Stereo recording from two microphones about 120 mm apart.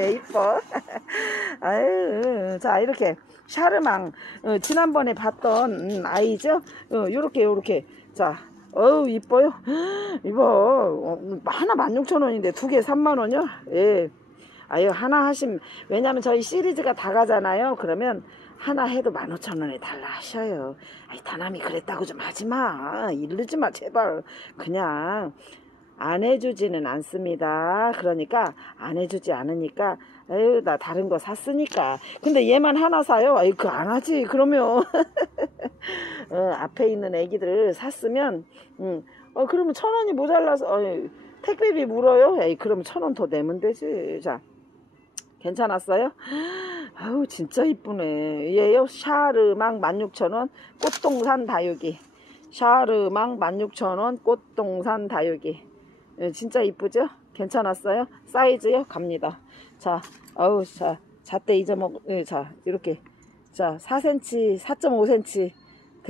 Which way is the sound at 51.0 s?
30° left (ahead or behind).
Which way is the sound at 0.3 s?
15° left (ahead or behind).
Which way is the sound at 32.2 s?
75° left (ahead or behind).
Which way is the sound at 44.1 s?
35° left (ahead or behind).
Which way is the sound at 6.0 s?
35° left (ahead or behind).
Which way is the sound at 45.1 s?
40° left (ahead or behind).